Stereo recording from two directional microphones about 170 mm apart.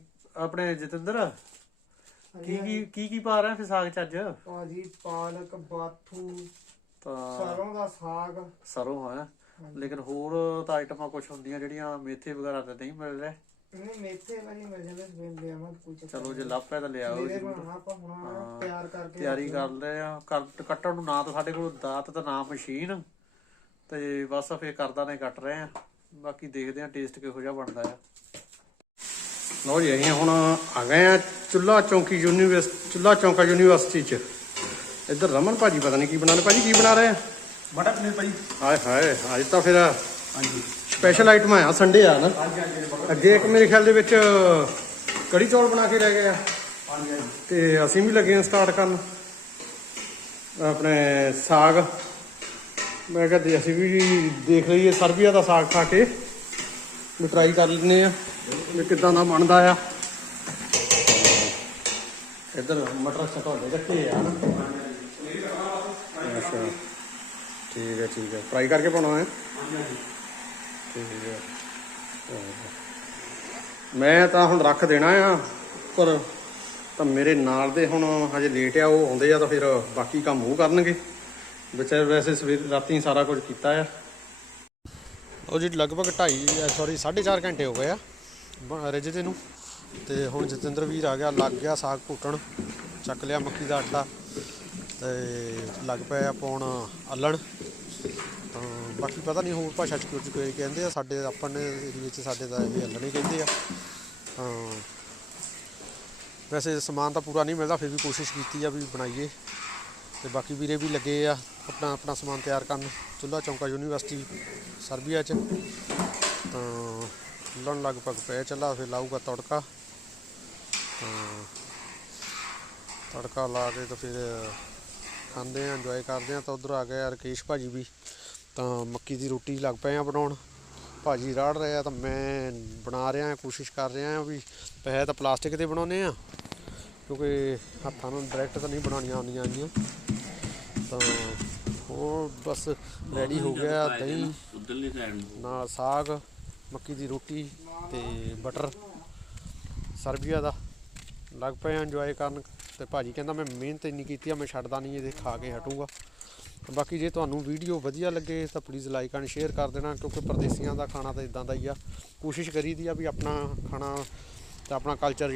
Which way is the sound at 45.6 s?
25° right (ahead or behind).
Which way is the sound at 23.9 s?
5° left (ahead or behind).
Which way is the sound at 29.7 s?
Centre (ahead or behind).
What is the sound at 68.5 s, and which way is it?
Speech, 10° right (ahead or behind).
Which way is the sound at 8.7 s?
10° left (ahead or behind).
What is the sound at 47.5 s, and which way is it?
Speech, 15° right (ahead or behind).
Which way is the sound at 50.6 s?
10° right (ahead or behind).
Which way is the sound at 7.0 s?
10° left (ahead or behind).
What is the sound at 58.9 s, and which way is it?
Speech, 10° right (ahead or behind).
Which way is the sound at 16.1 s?
10° left (ahead or behind).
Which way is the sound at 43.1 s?
15° right (ahead or behind).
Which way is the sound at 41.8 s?
20° left (ahead or behind).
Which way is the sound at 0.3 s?
15° left (ahead or behind).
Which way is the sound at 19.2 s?
10° left (ahead or behind).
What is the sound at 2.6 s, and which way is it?
Speech, 10° left (ahead or behind).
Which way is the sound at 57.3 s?
30° right (ahead or behind).